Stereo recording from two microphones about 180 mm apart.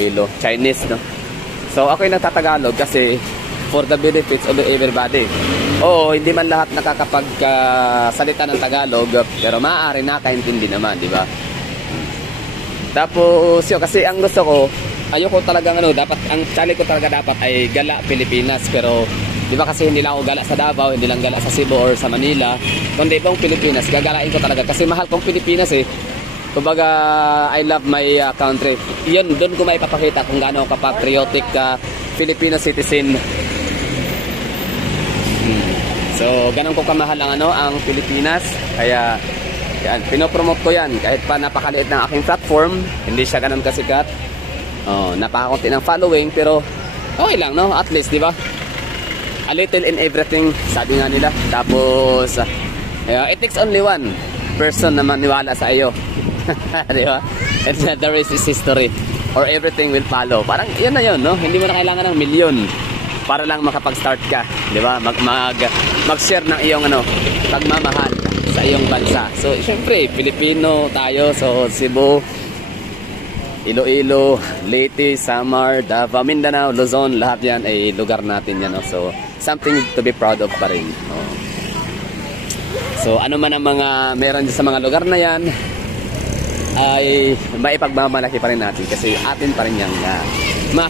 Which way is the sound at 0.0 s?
15° left (ahead or behind).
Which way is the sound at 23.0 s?
40° left (ahead or behind).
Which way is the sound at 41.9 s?
15° left (ahead or behind).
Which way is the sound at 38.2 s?
10° left (ahead or behind).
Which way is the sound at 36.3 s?
40° left (ahead or behind).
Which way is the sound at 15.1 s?
25° left (ahead or behind).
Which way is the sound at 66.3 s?
15° left (ahead or behind).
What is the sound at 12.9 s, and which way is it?
Vehicle, 5° left (ahead or behind).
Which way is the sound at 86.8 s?
30° left (ahead or behind).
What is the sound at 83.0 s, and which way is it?
Speech, 35° left (ahead or behind).